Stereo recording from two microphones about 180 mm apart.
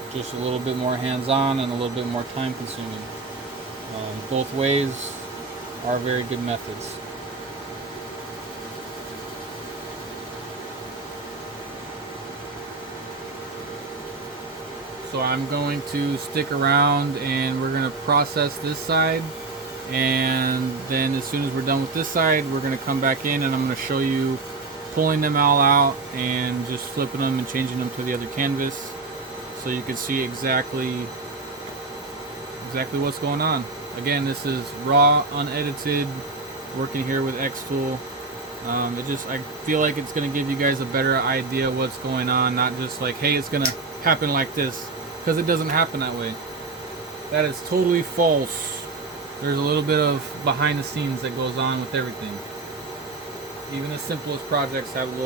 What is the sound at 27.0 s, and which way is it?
Speech, 50° right (ahead or behind).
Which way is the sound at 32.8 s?
55° right (ahead or behind).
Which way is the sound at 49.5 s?
60° right (ahead or behind).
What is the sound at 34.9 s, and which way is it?
Speech, 60° right (ahead or behind).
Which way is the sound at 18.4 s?
60° right (ahead or behind).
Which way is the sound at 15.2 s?
60° right (ahead or behind).